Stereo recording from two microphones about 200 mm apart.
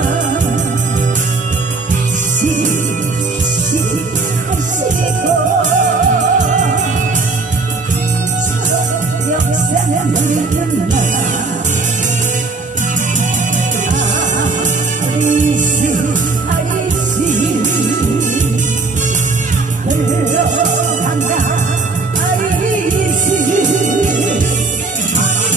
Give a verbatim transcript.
흘러간다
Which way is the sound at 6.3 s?
40° right (ahead or behind).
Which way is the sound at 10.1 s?
40° right (ahead or behind).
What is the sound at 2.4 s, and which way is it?
Music, 40° right (ahead or behind).